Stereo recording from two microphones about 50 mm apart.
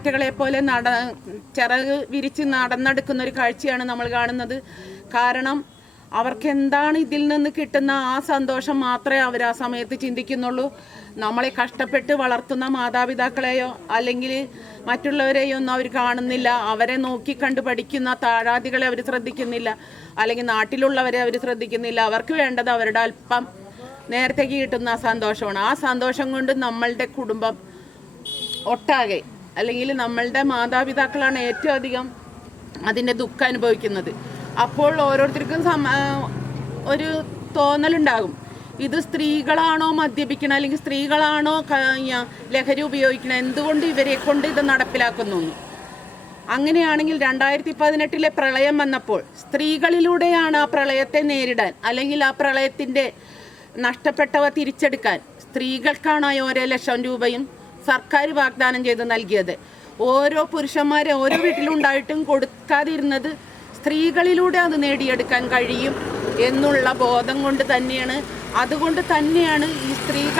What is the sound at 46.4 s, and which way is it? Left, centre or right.
Speech, centre.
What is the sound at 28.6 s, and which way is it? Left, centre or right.
A woman's voice, centre.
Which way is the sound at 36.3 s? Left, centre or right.
Right.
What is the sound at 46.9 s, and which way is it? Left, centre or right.
A woman's voice, centre.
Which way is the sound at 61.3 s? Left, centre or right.
Right.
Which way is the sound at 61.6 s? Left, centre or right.
Centre.